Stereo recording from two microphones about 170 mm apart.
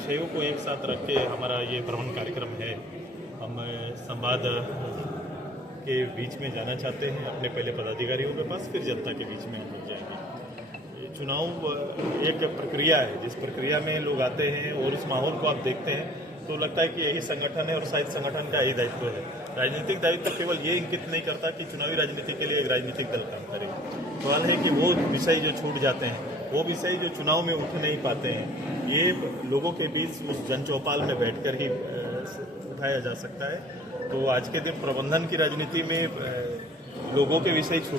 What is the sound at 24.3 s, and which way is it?
Speech, 15° right (ahead or behind).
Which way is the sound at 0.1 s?
15° right (ahead or behind).